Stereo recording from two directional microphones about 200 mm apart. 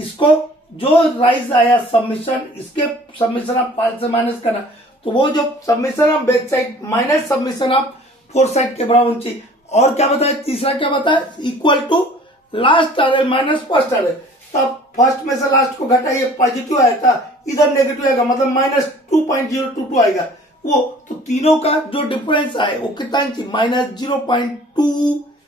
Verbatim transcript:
इसको जो राइज आया सबमिशन, इसके सबमिशन ऑफ फाइल से माइनस करना, तो वो जो submission of back side minus submission of four side के बराबर होनी चाहिए। और क्या बताया, तीसरा क्या बताया, इक्वल टू लास्ट अरे माइनस फर्स्ट अरे। तब फर्स्ट में से लास्ट को घटाइए, पॉजिटिव आया था, इधर नेगेटिव आएगा, मतलब minus two point zero to to आएगा वो। तो तीनों का जो डिफरेंस आए वो कितना inch, minus zero point two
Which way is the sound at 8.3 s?
35° left (ahead or behind).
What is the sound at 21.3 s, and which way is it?
Speech, 30° left (ahead or behind).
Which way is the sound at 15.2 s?
15° left (ahead or behind).